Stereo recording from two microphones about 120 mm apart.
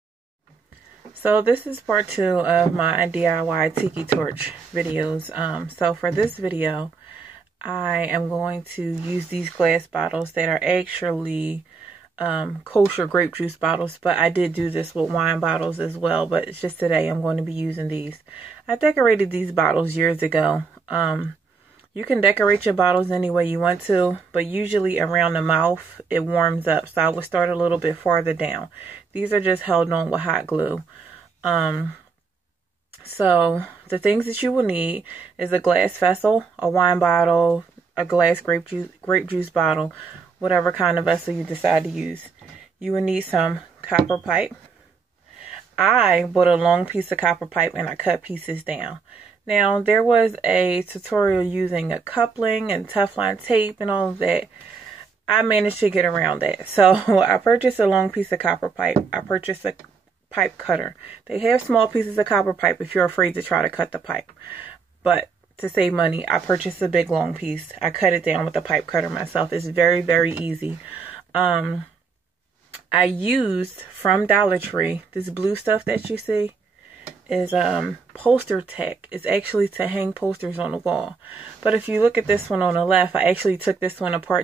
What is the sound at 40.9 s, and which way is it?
Speech, 5° right (ahead or behind).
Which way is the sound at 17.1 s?
Centre (ahead or behind).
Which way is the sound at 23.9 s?
20° left (ahead or behind).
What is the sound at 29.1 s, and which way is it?
Speech, 15° right (ahead or behind).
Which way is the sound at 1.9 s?
5° right (ahead or behind).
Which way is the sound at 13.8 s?
15° right (ahead or behind).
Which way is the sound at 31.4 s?
5° right (ahead or behind).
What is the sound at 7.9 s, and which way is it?
Speech, 5° right (ahead or behind).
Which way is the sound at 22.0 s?
15° right (ahead or behind).